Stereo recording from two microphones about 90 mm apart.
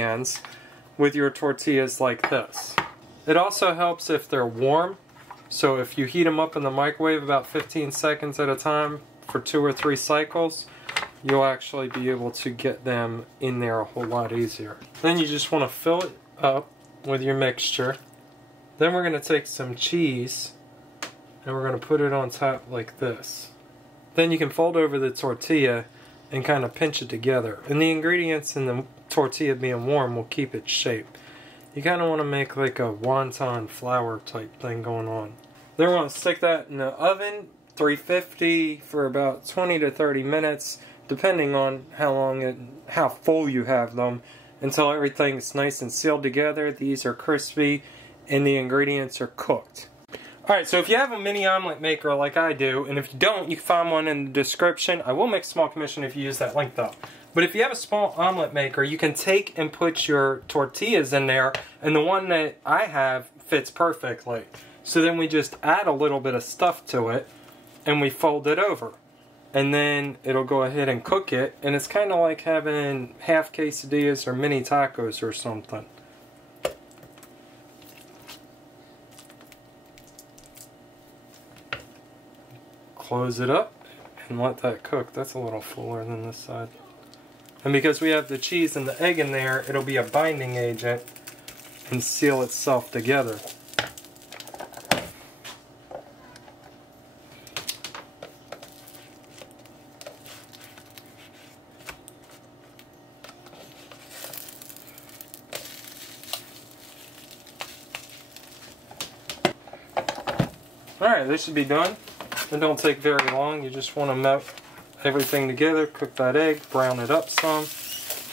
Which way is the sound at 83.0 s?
15° right (ahead or behind).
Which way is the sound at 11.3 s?
20° right (ahead or behind).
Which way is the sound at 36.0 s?
30° right (ahead or behind).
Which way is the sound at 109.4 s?
Centre (ahead or behind).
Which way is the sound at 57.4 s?
15° right (ahead or behind).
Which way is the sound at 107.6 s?
Centre (ahead or behind).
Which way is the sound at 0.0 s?
30° right (ahead or behind).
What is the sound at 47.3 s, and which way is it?
Speech, 30° right (ahead or behind).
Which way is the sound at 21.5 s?
15° right (ahead or behind).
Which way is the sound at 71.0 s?
20° right (ahead or behind).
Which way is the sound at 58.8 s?
15° right (ahead or behind).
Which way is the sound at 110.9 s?
25° right (ahead or behind).